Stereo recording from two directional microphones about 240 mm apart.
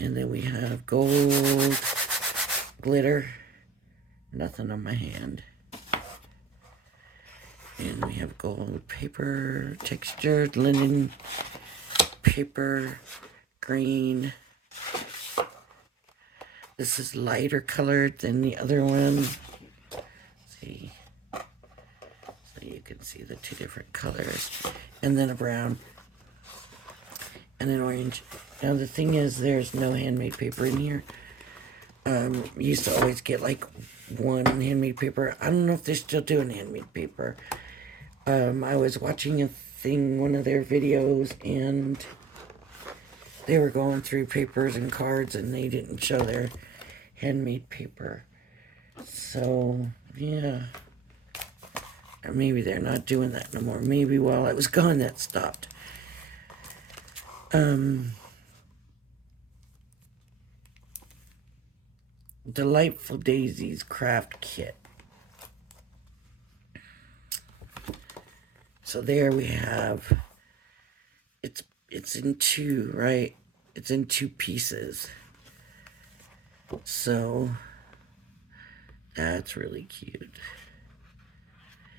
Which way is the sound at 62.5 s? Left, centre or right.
Right.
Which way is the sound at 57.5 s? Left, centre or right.
Right.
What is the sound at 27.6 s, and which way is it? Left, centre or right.
Speech, right.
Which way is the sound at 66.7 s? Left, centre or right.
Right.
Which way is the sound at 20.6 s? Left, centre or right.
Right.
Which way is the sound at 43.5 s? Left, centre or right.
Right.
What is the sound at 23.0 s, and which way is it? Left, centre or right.
Speech, right.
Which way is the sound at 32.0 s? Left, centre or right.
Right.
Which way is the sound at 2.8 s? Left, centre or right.
Right.